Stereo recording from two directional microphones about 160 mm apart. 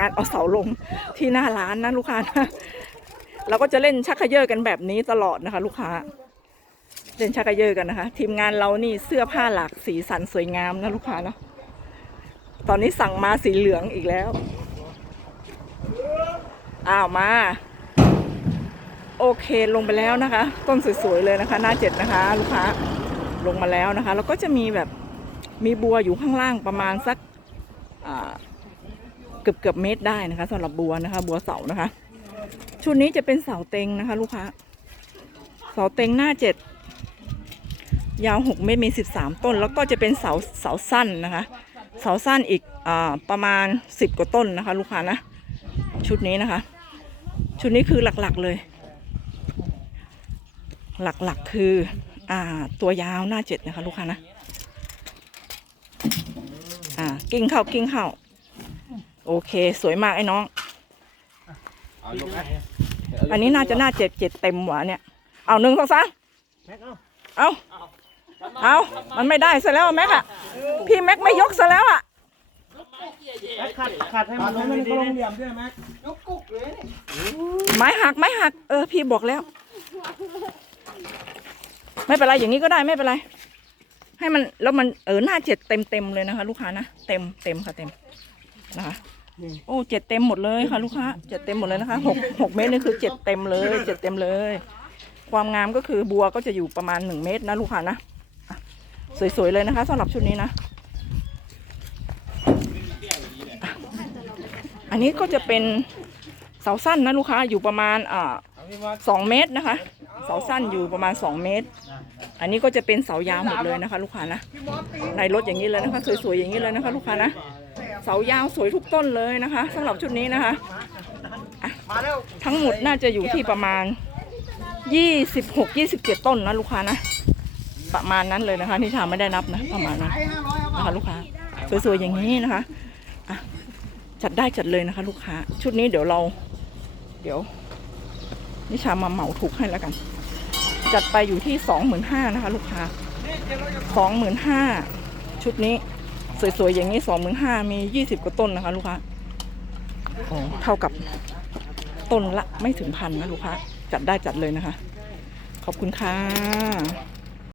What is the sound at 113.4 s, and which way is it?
A woman's voice, 10° left (ahead or behind).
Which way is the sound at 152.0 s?
Centre (ahead or behind).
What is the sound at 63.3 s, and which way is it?
Speech, 15° right (ahead or behind).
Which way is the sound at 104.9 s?
5° right (ahead or behind).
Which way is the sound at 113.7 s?
25° left (ahead or behind).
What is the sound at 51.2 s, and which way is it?
Speech, 5° right (ahead or behind).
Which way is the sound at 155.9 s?
5° left (ahead or behind).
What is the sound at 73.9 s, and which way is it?
A man's voice, 30° right (ahead or behind).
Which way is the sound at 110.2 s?
30° left (ahead or behind).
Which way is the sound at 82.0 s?
Centre (ahead or behind).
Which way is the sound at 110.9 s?
10° left (ahead or behind).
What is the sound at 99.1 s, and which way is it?
Speech, 5° right (ahead or behind).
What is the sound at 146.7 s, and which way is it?
Speech, 5° left (ahead or behind).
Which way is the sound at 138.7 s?
5° left (ahead or behind).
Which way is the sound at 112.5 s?
15° left (ahead or behind).